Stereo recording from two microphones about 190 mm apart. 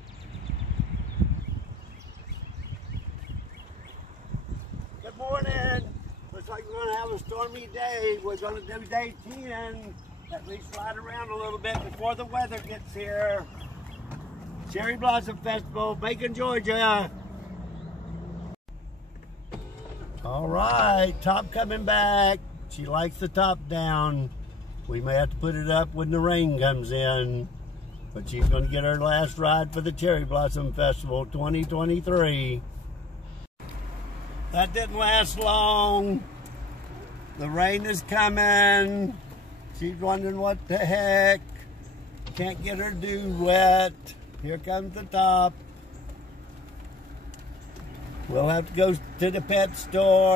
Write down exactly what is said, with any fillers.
Good morning. Looks like we're going to have a stormy day. We're going to do day ten. At least slide around a little bit before the weather gets here. Cherry Blossom Festival, Macon, Georgia. All right, top coming back. She likes the top down. We may have to put it up when the rain comes in. But she's going to get her last ride for the Cherry Blossom Festival twenty twenty-three. That didn't last long. The rain is coming. She's wondering what the heck. Can't get her dew wet. Here comes the top. We'll have to go to the pet store.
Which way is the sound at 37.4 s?
15° left (ahead or behind).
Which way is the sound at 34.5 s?
40° left (ahead or behind).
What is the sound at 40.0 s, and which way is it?
Speech, 20° left (ahead or behind).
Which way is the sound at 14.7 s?
Centre (ahead or behind).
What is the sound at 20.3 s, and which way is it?
Speech, 30° left (ahead or behind).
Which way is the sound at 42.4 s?
30° left (ahead or behind).